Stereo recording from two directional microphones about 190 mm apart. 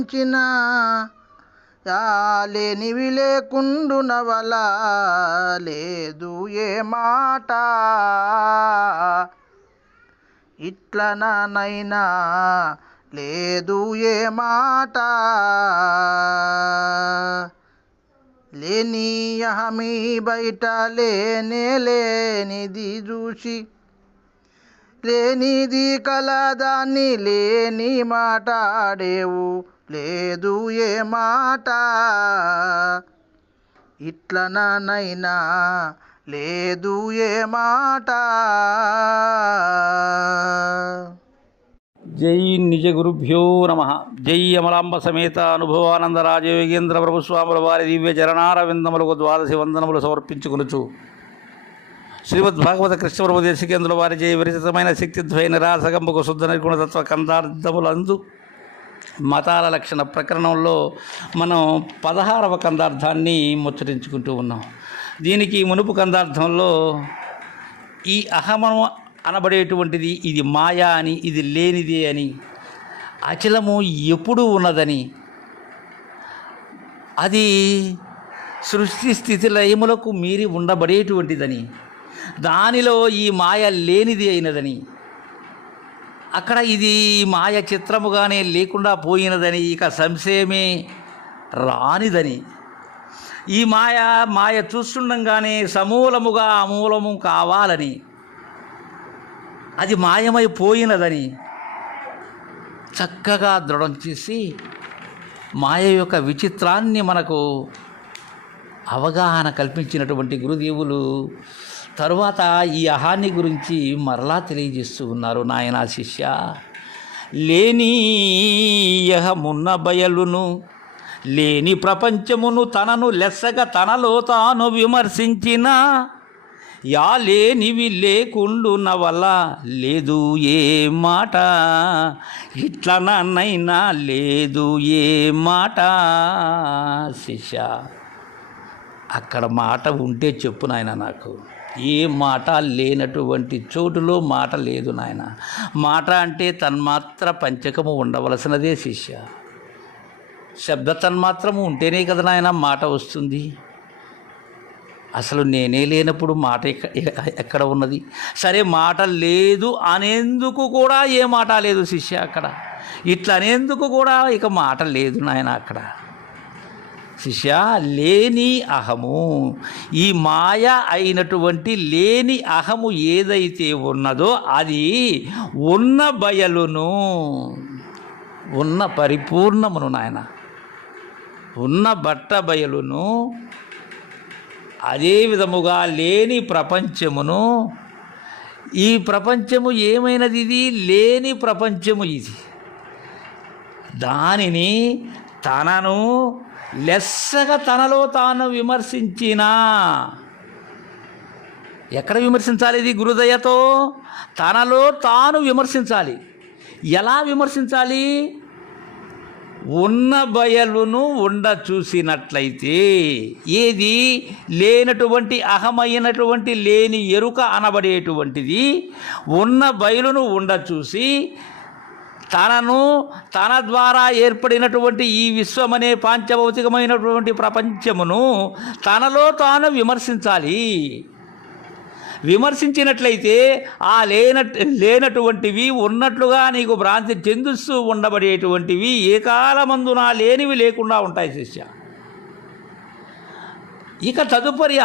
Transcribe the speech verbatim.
లేనివి లేకుండునవలా లేదు ఏ మాట ఇట్లనైనా లేదు ఏ మాట లేని అహమీ బయట లేనే లేనిది చూసి లేనిది కలదాన్ని లేని మాటాడేవు లేదు ఏ మాట ఇట్లనైనా లేదు ఏ మాట. జై నిజ గురుభ్యో నమః. జై అమలాంబ సమేత అనుభవానంద రాజయోగేంద్ర ప్రభుస్వాముల వారి దివ్య చరణారవిందములకు ద్వాదశి వందనములు సమర్పించుకొనుచు శ్రీమద్భాగవత కృష్ణప్రభు దేశికేంద్రుల వారిచే విరచితమైన శక్తిద్వయ నిరాసకంబకు శుద్ధ నిర్గుణతత్వ కందార్థములందు మతాల లక్షణ ప్రకరణంలో మనం పదహారవ కందార్థాన్ని ముచ్చరించుకుంటూ ఉన్నాం. దీనికి మునుపు కందార్థంలో ఈ అహమను అనబడేటువంటిది ఇది మాయా అని, ఇది లేనిదే అని, అచలము ఎప్పుడూ ఉన్నదని, అది సృష్టి స్థితి లయములకు మీరి ఉండబడేటువంటిదని, దానిలో ఈ మాయ లేనిది అయినదని, అక్కడ ఇది మాయ చిత్రముగానే లేకుండా పోయినదని, ఇక సంశయమే రానిదని, ఈ మాయ మాయ చూస్తుండగానే సమూలముగా అమూలము కావాలని, అది మాయమైపోయినదని చక్కగా దృఢం చేసి మాయ యొక్క విచిత్రాన్ని మనకు అవగాహన కల్పించినటువంటి గురుదేవులు తరువాత ఈ అహాన్ని గురించి మరలా తెలియజేస్తూ ఉన్నారు. నాయనా శిష్య, లేని యహమున్న బయలును లేని ప్రపంచమును తనను లెస్సగా తనలో తాను విమర్శించిన యా లేనివి లేకుండున వల్ల లేదు ఏ మాట ఇట్లనైనా లేదు ఏ మాట. శిష్య, అక్కడ మాట ఉంటే చెప్పు నాయన, నాకు ఏ మాట లేనటువంటి చోటులో మాట లేదు నాయన. మాట అంటే తన్మాత్ర పంచకము ఉండవలసినదే శిష్య. శబ్ద తన్మాత్రము ఉంటేనే కదా నాయన మాట వస్తుంది. అసలు నేనే లేనప్పుడు మాట ఎక్కడ ఉన్నది? సరే, మాట లేదు అనేందుకు కూడా ఏ మాట లేదు శిష్య అక్కడ. ఇట్లా అనేందుకు కూడా ఇక మాట లేదు నాయన అక్కడ. శిష్య, లేని అహము, ఈ మాయ అయినటువంటి లేని అహము ఏదైతే ఉన్నదో అది ఉన్న బయలును, ఉన్న పరిపూర్ణమును నాయన, ఉన్న బట్ట బయలును, అదే విధముగా లేని ప్రపంచమును. ఈ ప్రపంచము ఏమైనది? ఇది లేని ప్రపంచము. ఇది దానిని తనను లెస్సగా తనలో తాను విమర్శించిన. ఎక్కడ విమర్శించాలి? ఇది గురుదయతో తనలో తాను విమర్శించాలి. ఎలా విమర్శించాలి? ఉన్న బయలును ఉండ చూసినట్లయితే, ఏది లేనటువంటి అహమైనటువంటి లేని ఎరుక అనబడేటువంటిది ఉన్న బయలును ఉండ చూసి తనను తన ద్వారా ఏర్పడినటువంటి ఈ విశ్వమనే పాంచభౌతికమైనటువంటి ప్రపంచమును తనలో తాను విమర్శించాలి. విమర్శించినట్లయితే ఆ లేన లేనటువంటివి ఉన్నట్లుగా నీకు భ్రాంతి చెందుస్తూ ఉండబడేటువంటివి ఏ కాలమందున లేనివి లేకుండా ఉంటాయి శిష్య. ఇక తదుపరి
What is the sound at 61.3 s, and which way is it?
A man's voice, 35° left (ahead or behind).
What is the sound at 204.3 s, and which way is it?
A man's voice, 55° left (ahead or behind).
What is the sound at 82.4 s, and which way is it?
A man's voice, 45° left (ahead or behind).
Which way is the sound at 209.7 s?
50° left (ahead or behind).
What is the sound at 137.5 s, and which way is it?
Speech, 35° left (ahead or behind).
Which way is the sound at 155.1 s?
40° left (ahead or behind).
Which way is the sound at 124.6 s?
45° left (ahead or behind).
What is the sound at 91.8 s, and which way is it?
Speech, 60° left (ahead or behind).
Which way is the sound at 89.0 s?
45° left (ahead or behind).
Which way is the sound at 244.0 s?
40° left (ahead or behind).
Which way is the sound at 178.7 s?
25° left (ahead or behind).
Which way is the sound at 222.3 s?
45° left (ahead or behind).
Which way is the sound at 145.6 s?
55° left (ahead or behind).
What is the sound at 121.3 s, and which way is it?
A man's voice, 35° left (ahead or behind).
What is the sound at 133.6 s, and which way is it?
Speech, 40° left (ahead or behind).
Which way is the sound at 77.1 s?
50° left (ahead or behind).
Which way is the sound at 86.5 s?
65° left (ahead or behind).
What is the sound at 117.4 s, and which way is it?
Mantra, 30° left (ahead or behind).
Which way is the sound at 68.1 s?
50° left (ahead or behind).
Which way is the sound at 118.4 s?
40° left (ahead or behind).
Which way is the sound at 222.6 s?
60° left (ahead or behind).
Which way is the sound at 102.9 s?
45° left (ahead or behind).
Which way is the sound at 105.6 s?
40° left (ahead or behind).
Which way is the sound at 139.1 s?
40° left (ahead or behind).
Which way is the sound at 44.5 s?
45° left (ahead or behind).